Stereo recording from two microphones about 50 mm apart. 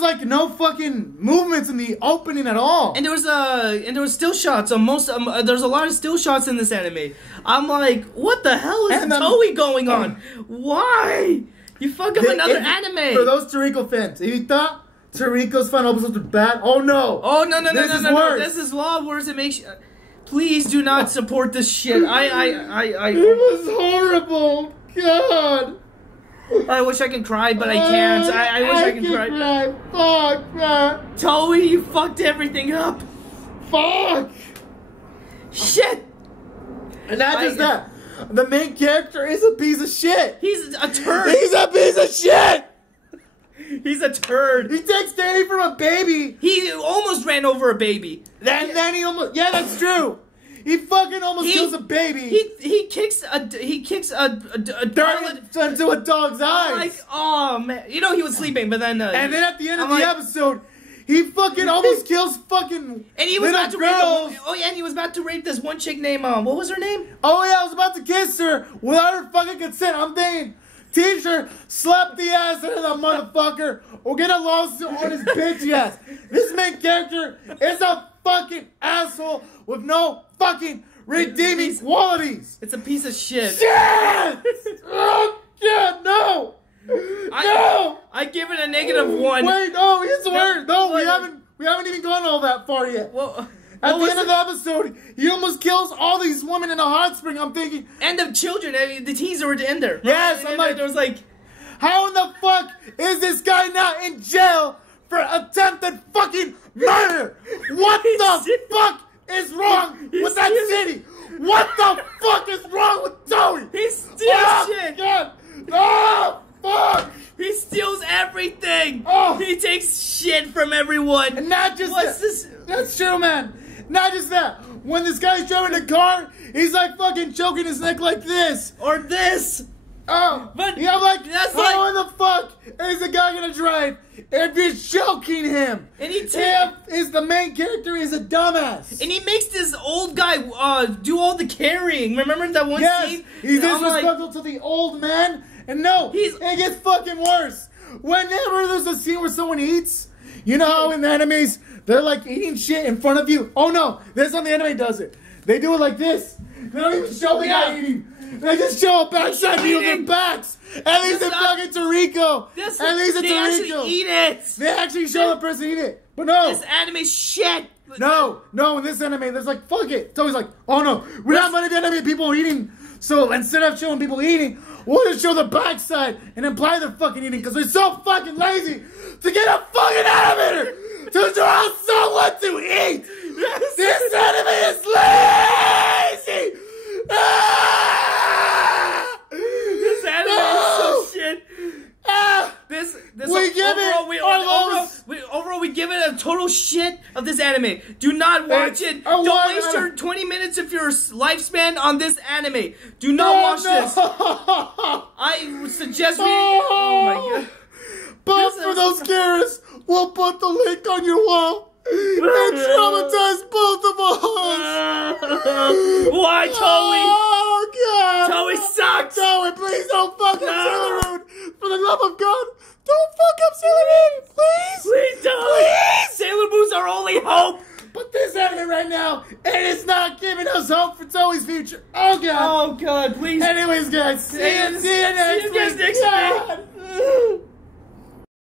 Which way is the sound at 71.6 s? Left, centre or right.
Left.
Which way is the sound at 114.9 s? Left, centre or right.
Left.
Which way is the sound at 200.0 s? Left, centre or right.
Centre.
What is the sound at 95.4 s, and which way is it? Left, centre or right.
Speech, left.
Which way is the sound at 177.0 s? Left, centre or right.
Left.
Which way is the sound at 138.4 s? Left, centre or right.
Left.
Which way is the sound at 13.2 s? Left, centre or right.
Left.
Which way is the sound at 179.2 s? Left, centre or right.
Left.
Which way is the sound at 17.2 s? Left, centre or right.
Right.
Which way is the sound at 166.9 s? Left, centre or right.
Centre.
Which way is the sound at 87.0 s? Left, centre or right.
Left.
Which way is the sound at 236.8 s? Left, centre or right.
Right.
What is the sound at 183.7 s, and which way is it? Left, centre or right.
Speech, left.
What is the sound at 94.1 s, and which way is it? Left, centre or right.
Speech, left.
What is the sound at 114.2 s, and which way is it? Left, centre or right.
Speech, centre.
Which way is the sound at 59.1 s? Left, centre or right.
Left.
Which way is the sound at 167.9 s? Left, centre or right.
Left.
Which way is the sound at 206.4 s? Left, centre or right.
Left.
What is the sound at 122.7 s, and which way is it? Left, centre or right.
Speech, left.